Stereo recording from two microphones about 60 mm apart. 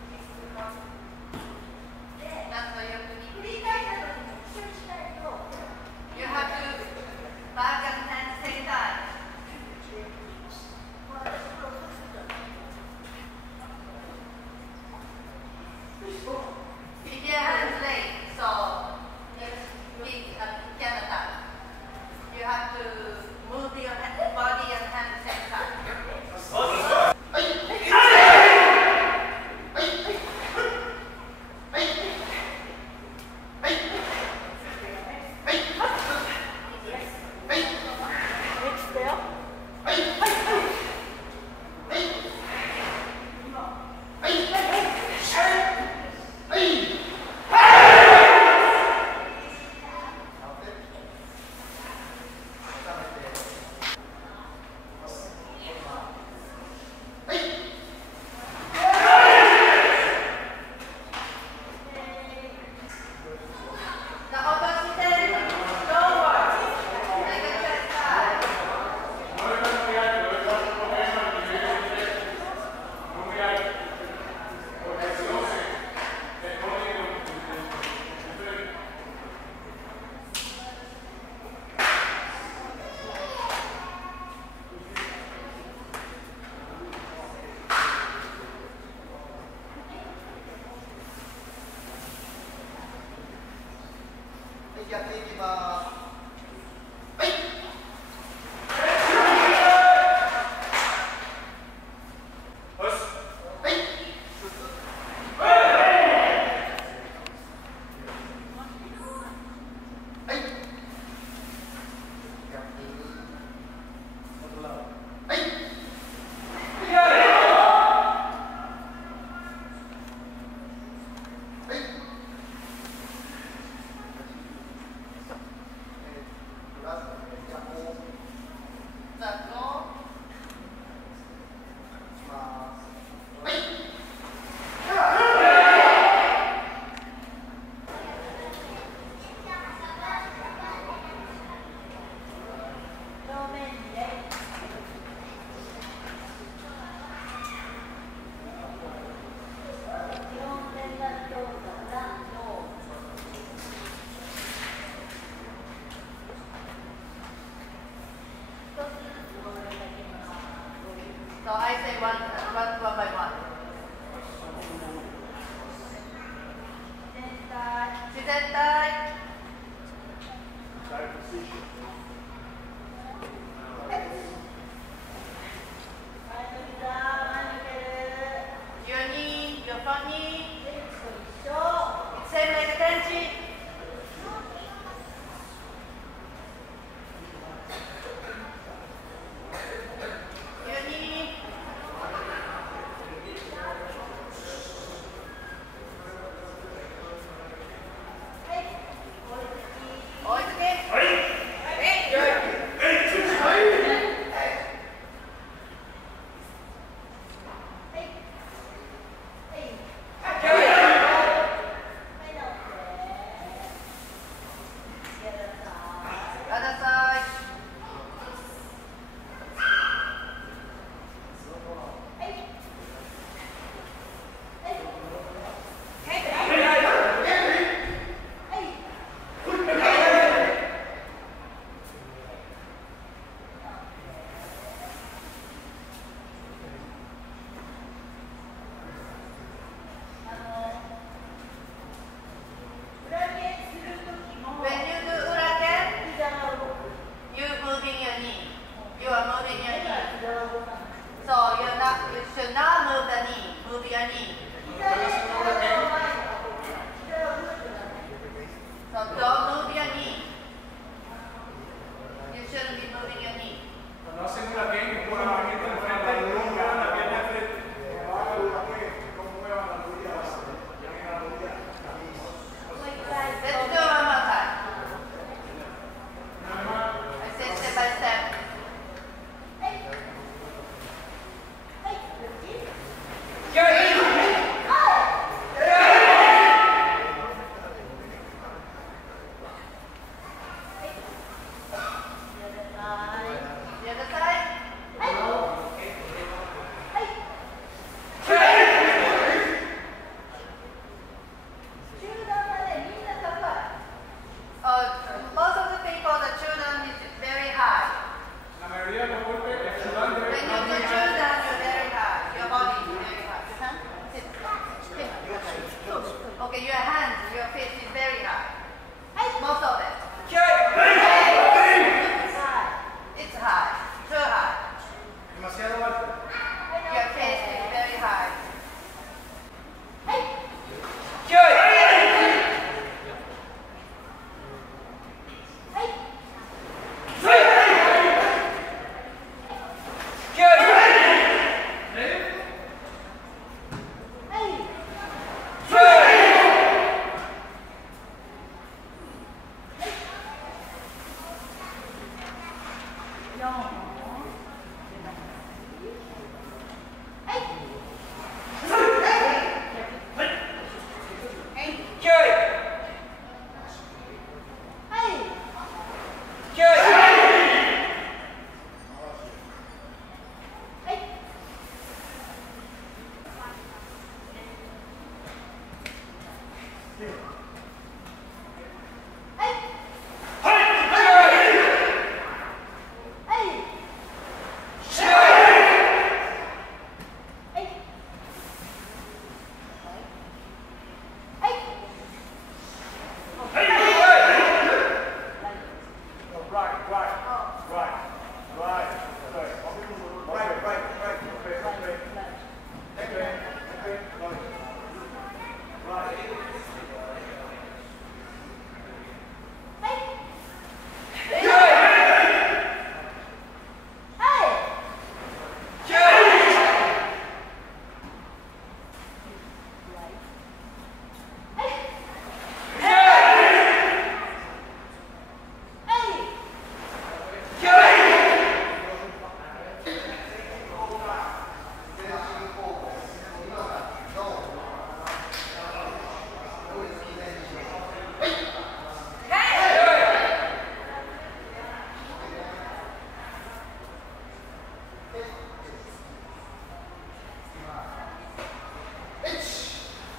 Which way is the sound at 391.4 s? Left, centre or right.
Centre.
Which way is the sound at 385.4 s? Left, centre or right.
Centre.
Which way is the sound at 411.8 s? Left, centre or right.
Centre.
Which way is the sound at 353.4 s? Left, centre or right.
Centre.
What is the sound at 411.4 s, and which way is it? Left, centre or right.
Battle cry, centre.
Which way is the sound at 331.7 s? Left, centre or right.
Centre.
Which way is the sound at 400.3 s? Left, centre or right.
Centre.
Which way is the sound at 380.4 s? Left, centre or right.
Centre.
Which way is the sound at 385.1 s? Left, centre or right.
Centre.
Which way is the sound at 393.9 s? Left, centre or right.
Centre.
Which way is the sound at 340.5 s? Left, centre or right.
Centre.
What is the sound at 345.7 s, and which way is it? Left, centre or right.
Battle cry, centre.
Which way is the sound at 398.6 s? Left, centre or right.
Left.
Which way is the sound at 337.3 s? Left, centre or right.
Centre.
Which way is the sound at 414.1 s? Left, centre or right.
Centre.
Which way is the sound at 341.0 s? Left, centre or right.
Centre.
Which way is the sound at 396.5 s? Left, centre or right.
Centre.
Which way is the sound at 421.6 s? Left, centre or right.
Centre.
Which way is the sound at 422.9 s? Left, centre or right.
Centre.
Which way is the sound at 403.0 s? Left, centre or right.
Centre.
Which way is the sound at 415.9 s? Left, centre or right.
Centre.